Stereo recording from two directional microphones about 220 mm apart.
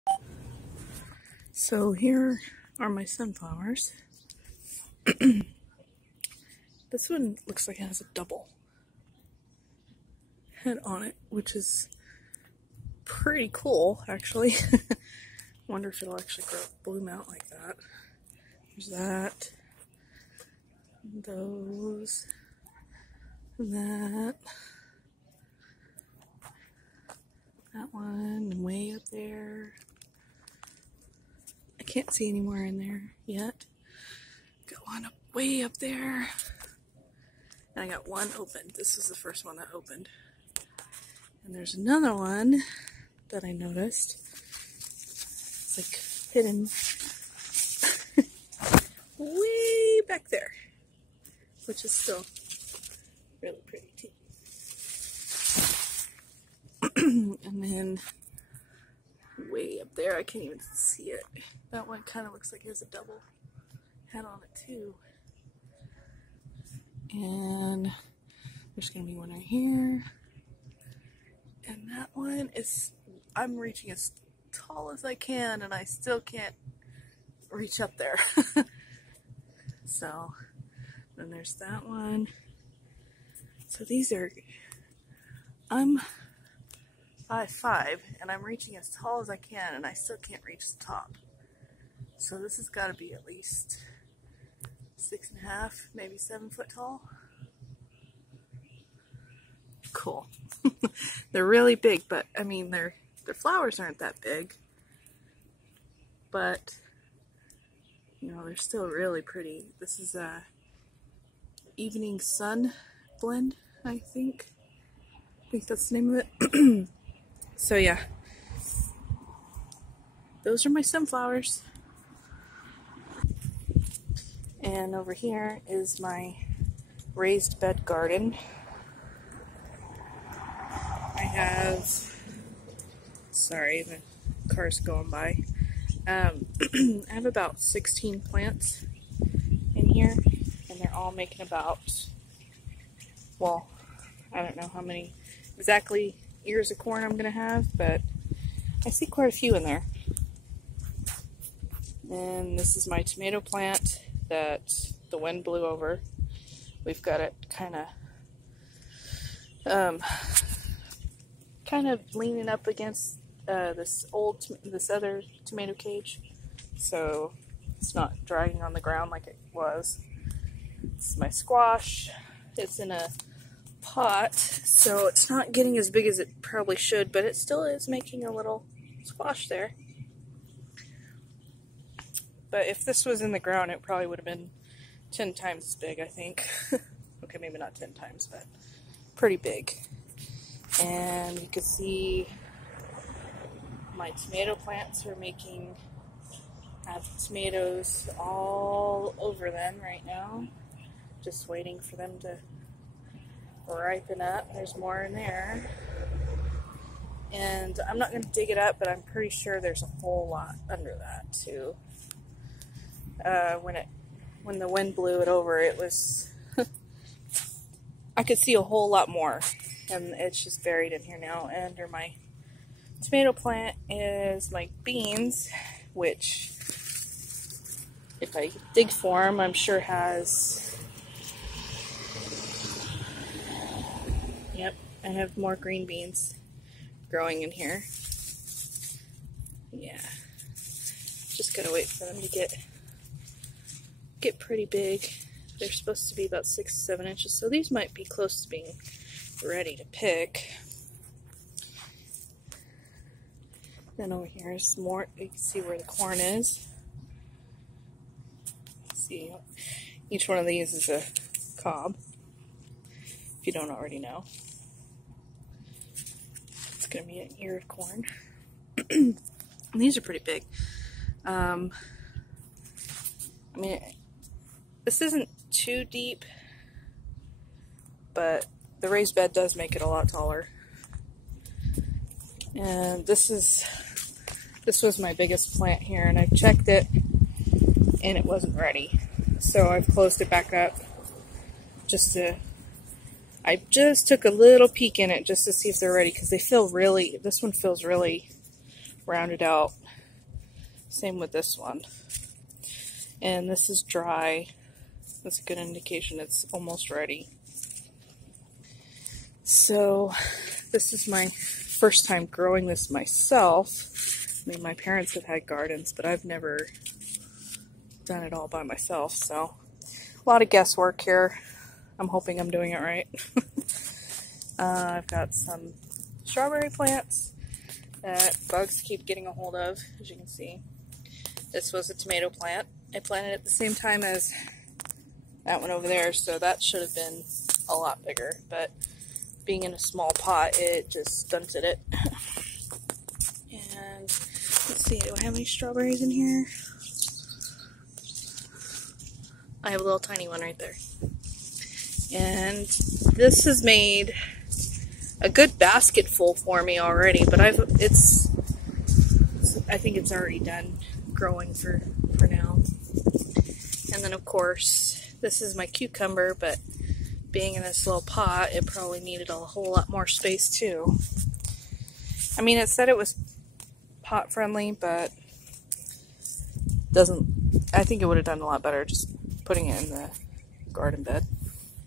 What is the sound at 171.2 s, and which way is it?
Speech, 5° left (ahead or behind).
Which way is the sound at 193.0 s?
45° right (ahead or behind).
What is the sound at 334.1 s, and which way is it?
Speech, 10° left (ahead or behind).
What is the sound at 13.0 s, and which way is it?
Speech, 15° left (ahead or behind).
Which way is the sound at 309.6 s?
15° left (ahead or behind).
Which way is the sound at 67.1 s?
25° left (ahead or behind).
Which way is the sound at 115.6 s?
15° left (ahead or behind).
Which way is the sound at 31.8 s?
Centre (ahead or behind).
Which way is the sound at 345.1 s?
Centre (ahead or behind).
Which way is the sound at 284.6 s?
25° left (ahead or behind).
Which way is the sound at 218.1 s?
5° left (ahead or behind).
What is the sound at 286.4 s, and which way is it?
Speech, 15° left (ahead or behind).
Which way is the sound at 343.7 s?
5° right (ahead or behind).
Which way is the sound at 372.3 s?
Centre (ahead or behind).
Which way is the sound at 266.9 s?
Centre (ahead or behind).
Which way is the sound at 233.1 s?
45° right (ahead or behind).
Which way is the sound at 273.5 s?
Centre (ahead or behind).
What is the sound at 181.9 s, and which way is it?
Speech, 5° left (ahead or behind).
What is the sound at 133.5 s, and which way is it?
A woman's voice, 5° left (ahead or behind).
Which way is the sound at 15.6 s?
Centre (ahead or behind).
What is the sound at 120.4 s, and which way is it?
A woman's voice, 5° right (ahead or behind).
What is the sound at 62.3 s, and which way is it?
Speech, 15° left (ahead or behind).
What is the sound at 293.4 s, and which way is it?
Speech, 10° left (ahead or behind).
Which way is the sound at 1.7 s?
15° left (ahead or behind).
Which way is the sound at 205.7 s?
50° right (ahead or behind).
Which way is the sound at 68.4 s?
20° left (ahead or behind).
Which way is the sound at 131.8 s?
40° right (ahead or behind).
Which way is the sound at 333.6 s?
10° left (ahead or behind).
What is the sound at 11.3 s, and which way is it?
Speech, 15° right (ahead or behind).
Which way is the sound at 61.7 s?
20° left (ahead or behind).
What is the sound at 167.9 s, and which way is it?
Speech, 5° left (ahead or behind).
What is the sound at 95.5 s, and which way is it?
Speech, 10° left (ahead or behind).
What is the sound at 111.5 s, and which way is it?
Speech, centre (ahead or behind).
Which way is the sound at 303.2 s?
5° left (ahead or behind).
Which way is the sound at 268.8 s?
5° left (ahead or behind).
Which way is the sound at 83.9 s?
10° left (ahead or behind).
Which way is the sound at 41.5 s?
Centre (ahead or behind).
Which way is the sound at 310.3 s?
20° left (ahead or behind).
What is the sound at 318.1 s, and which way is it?
Speech, 15° left (ahead or behind).